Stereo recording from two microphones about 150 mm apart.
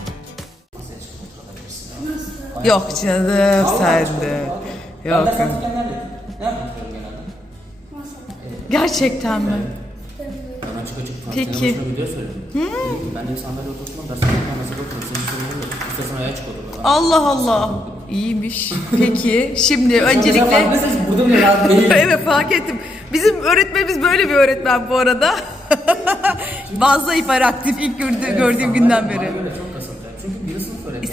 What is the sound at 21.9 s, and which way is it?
A man's voice, centre (ahead or behind).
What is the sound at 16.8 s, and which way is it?
A woman's voice, centre (ahead or behind).